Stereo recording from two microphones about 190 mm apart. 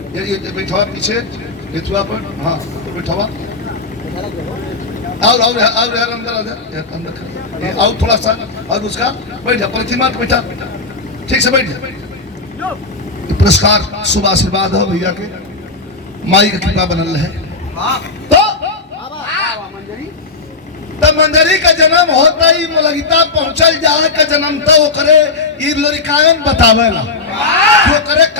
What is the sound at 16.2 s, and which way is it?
A man's voice, 65° left (ahead or behind).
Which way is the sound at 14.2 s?
65° left (ahead or behind).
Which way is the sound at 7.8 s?
65° left (ahead or behind).